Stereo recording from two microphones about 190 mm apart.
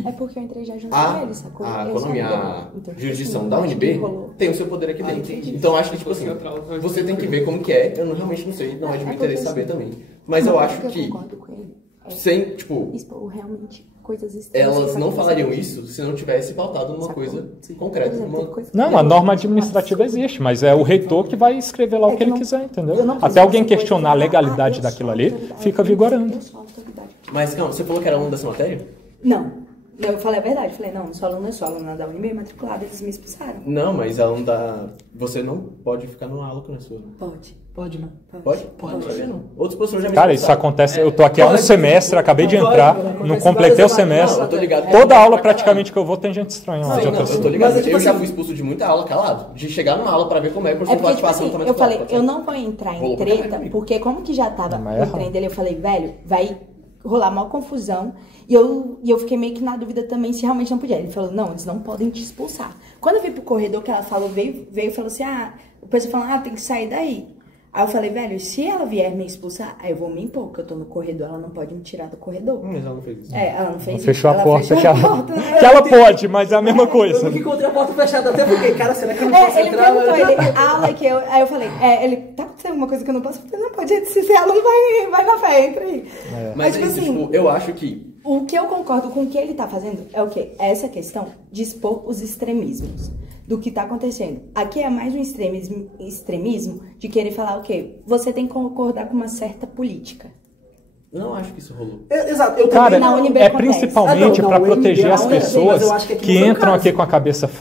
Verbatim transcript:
É porque eu entrei já junto a, com ele, sacou? A, quando a minha então, jurisdição assim, da U N B tem o seu poder aqui ah, dentro. Entendi. Então acho que, tipo assim, você tem que ver como que é. Eu não, realmente não sei, não é de meu interesse saber também. Mas eu acho que, sem, tipo, realmente coisas elas não falariam isso se não tivesse pautado numa coisa concreta. Não, a norma administrativa existe, mas é o reitor que vai escrever lá o que ele quiser, entendeu? Até alguém questionar a legalidade daquilo ali, fica vigorando. Mas, calma, você falou que era aluno dessa matéria? Não. Eu falei a verdade, falei, não, não sou aluna, eu sou aluna da U N B matriculada, eles me expulsaram. Não, mas aluna da... Você não pode ficar numa aula que não é sua. Pode. Pode, não. Pode? Pode. Pode. Pode. Não. Outros professores já me Cara, isso acontece, é. eu tô aqui há um semestre, acabei de entrar, não completei o semestre. Não, eu tô ligado. Toda aula praticamente que eu vou tem gente estranha lá. Sim, não, eu tô ligado, mas, tipo, eu já fui expulso de muita aula calado. De chegar numa aula pra ver como é que o percentual de participação também. Eu falei, eu não vou entrar em treta, porque como que já tava o trem dele, eu falei, velho, vai rolar uma confusão. E eu, e eu fiquei meio que na dúvida também se realmente não podia. Ele falou, não, eles não podem te expulsar. Quando eu vi pro corredor que ela falou, veio, veio e falou assim, ah, o pessoal falou, ah, tem que sair daí. Aí eu falei, velho, se ela vier me expulsar, aí eu vou me impor, porque eu tô no corredor, ela não pode me tirar do corredor. Hum, mas ela não fez isso. É, ela não fez ela isso. Fechou ela a porta, fechou que, ela, a porta né? que ela pode, mas é a mesma coisa. Eu encontrei a porta fechada até porque, cara, será que eu não posso é, ele entrar? Perguntou, ele perguntou, a aula que eu... Aí eu falei, é, ele, tá acontecendo alguma coisa que eu não posso? Eu falei, não pode, se você é aluno, vai, vai na fé, entra aí. É. Mas, mas tipo, isso, assim, tipo, eu acho que... O que eu concordo com o que ele tá fazendo é o quê? É essa questão de expor os extremismos do que tá acontecendo. Aqui é mais um extremismo, extremismo de querer falar o quê? Você tem que concordar com uma certa política. Não acho que isso rolou. É, exato. Eu Cara, na U N B é acontece. principalmente ah, para proteger as pessoas que, que entram aqui com a cabeça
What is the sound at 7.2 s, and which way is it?
A man's voice, 55° left (ahead or behind).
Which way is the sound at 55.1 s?
30° right (ahead or behind).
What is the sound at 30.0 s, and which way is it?
A woman's voice, 30° right (ahead or behind).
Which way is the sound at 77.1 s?
10° left (ahead or behind).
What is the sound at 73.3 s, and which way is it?
A woman's voice, 40° right (ahead or behind).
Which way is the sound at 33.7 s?
50° left (ahead or behind).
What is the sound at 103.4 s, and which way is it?
Speech, 5° left (ahead or behind).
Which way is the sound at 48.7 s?
55° left (ahead or behind).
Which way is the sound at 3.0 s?
50° left (ahead or behind).